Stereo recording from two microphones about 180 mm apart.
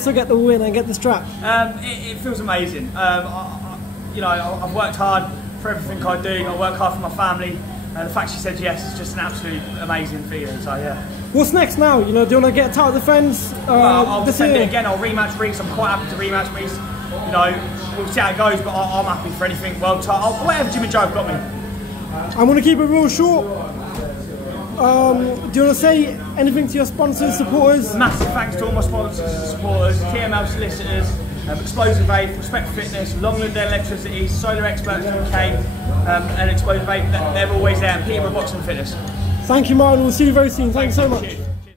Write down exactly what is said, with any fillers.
So get the win and get the strap. Um, it, it feels amazing. Um, I, I, you know, I, I've worked hard for everything I do. I work hard for my family, and the fact she said yes is just an absolute amazing feeling. So yeah. What's next now? You know, do you want to get a title defence? Uh, well, I'll defend it again. I'll rematch Reece. I'm quite happy to rematch Reece. You know, we'll see how it goes, but I, I'm happy for anything. World title, whatever Jim and Joe have got me. I'm going to keep it real short. Um, do you want to say anything to your sponsors, supporters? Massive thanks to all my sponsors and supporters, T M L Solicitors, um, Explosive Eight, Respect Fitness, Longland Electricity, Solar Experts U K, um, and Explosive Eight. They're always there, and Peterborough Boxing Fitness. Thank you, Martin. We'll see you very soon. Thanks, Thanks so much.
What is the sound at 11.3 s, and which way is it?
Speech, 55° left (ahead or behind).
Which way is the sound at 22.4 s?
50° left (ahead or behind).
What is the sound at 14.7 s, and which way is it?
A man's voice, 5° left (ahead or behind).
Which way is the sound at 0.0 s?
60° left (ahead or behind).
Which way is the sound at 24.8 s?
50° left (ahead or behind).